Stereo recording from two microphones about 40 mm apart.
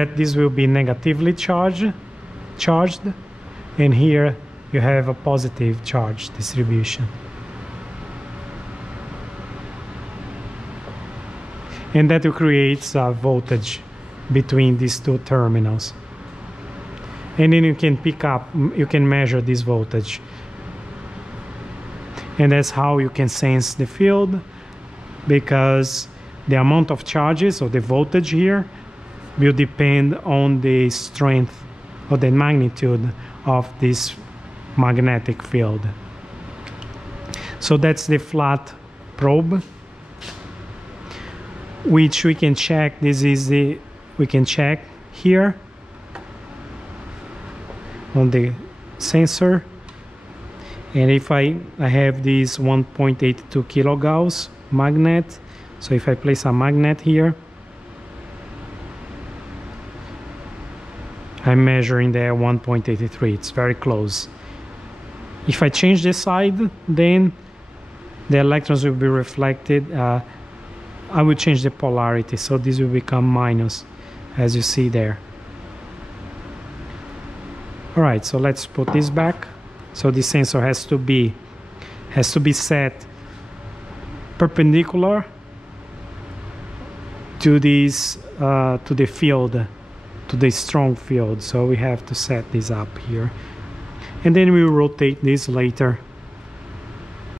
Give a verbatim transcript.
This will be negatively charged, charged, and here you have a positive charge distribution. And that will create a voltage between these two terminals. And then you can pick up, you can measure this voltage. And that's how you can sense the field, because the amount of charges, or the voltage here, will depend on the strength or the magnitude of this magnetic field. So that's the flat probe, which we can check. This is the, we can check here on the sensor. And if I, I have this one point eight two kilogauss magnet, so if I place a magnet here, I'm measuring there one point eight three, it's very close. If I change the side, then the electrons will be reflected. Uh, I will change the polarity, so this will become minus, as you see there. All right, so let's put this back. So the sensor has to be has to be set perpendicular to this uh, to the field, to the strong field. So we have to set this up here, and then we will rotate this later.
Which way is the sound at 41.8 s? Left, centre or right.
Centre.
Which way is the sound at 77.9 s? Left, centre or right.
Centre.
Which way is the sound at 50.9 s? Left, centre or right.
Centre.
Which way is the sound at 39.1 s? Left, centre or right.
Centre.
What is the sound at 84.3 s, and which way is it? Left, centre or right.
Speech, centre.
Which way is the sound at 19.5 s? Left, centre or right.
Centre.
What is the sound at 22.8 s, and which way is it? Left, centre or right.
Speech, centre.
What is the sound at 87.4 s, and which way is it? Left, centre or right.
Speech, centre.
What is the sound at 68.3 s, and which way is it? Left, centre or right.
Speech, centre.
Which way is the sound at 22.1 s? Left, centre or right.
Centre.